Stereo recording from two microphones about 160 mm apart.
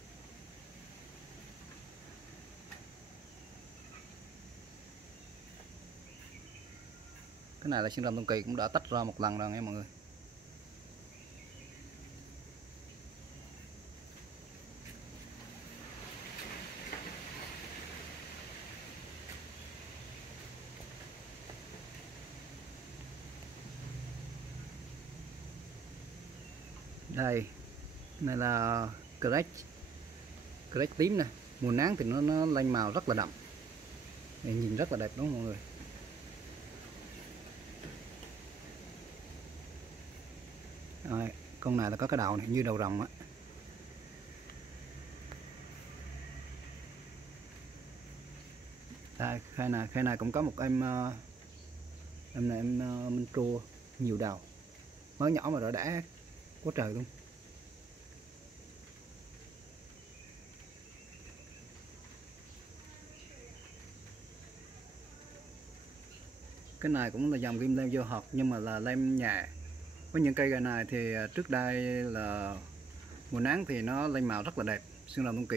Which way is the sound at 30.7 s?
20° right (ahead or behind).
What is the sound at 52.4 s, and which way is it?
Speech, 20° right (ahead or behind).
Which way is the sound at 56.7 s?
20° right (ahead or behind).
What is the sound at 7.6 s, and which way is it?
Speech, 25° right (ahead or behind).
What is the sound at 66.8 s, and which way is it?
Speech, 15° right (ahead or behind).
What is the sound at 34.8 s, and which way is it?
Speech, 20° right (ahead or behind).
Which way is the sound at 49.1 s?
15° right (ahead or behind).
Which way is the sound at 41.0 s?
15° right (ahead or behind).